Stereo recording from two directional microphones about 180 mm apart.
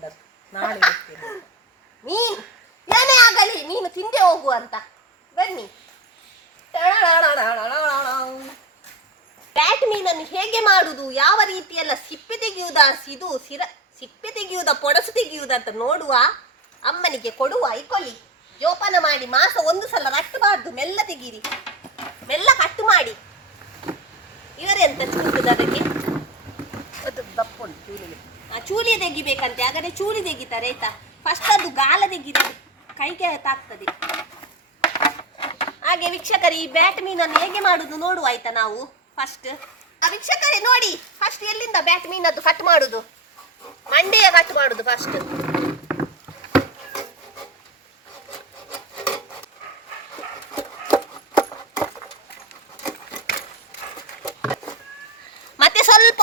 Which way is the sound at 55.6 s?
40° left (ahead or behind).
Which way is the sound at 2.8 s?
20° left (ahead or behind).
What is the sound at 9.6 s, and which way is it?
A child's voice, 30° left (ahead or behind).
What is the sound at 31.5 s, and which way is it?
Speech, 15° left (ahead or behind).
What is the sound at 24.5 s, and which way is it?
A woman's voice, 40° left (ahead or behind).